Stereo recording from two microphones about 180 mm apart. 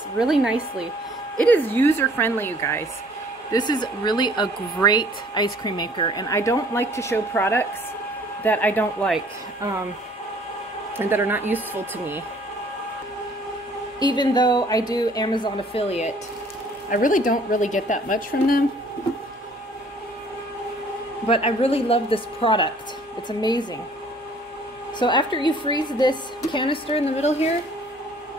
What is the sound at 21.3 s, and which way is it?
Speech, 30° left (ahead or behind).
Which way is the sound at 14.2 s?
25° left (ahead or behind).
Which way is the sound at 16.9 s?
45° left (ahead or behind).